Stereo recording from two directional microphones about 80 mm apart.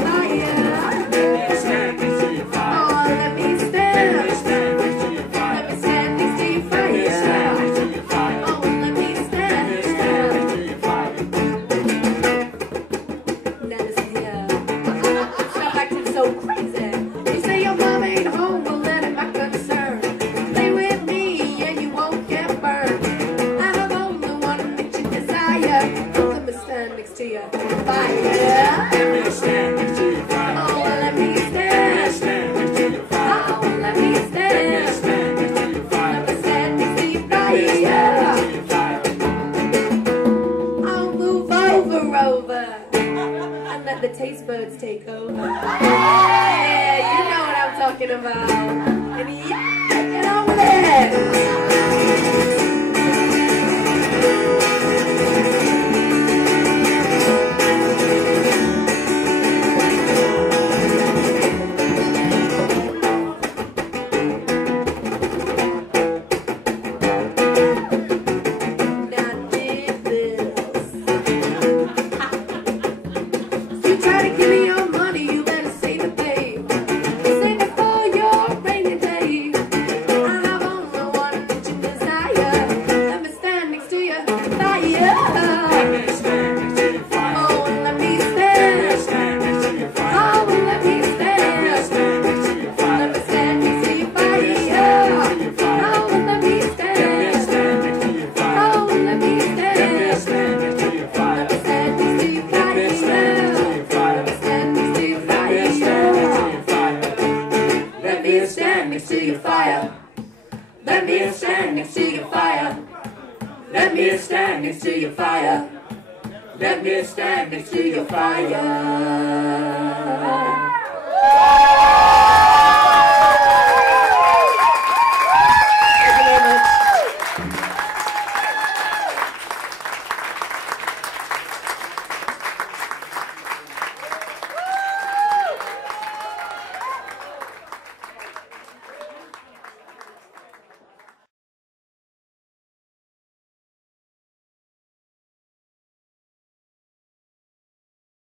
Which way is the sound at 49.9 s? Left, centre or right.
Right.